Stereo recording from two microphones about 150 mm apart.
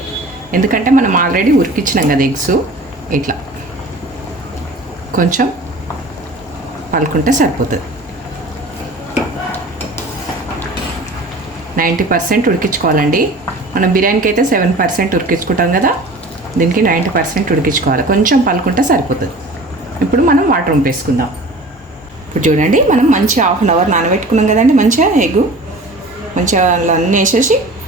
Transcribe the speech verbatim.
ఎందుకంటే మనం ఆల్రెడీ ఉరికిచ్చినాం కదా ఎగ్స్. ఇట్లా కొంచెం పలుకుంటే సరిపోతుంది. నైంటీ పర్సెంట్ ఉడికించుకోవాలండి. మనం బిర్యానీకి అయితే సెవెన్ పర్సెంట్ ఉడికించుకుంటాం కదా, దీనికి నైంటీ పర్సెంట్ ఉడికించుకోవాలి. కొంచెం పలుకుంటే సరిపోతుంది. ఇప్పుడు మనం వాటర్ వంపేసుకుందాం. ఇప్పుడు చూడండి, మనం మంచిగా హాఫ్ అన్ అవర్ నానబెట్టుకున్నాం కదండి. మంచిగా ఎగ్ మంచిగా అన్నీ వేసేసి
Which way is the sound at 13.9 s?
65° right (ahead or behind).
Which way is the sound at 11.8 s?
70° right (ahead or behind).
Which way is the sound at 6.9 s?
60° right (ahead or behind).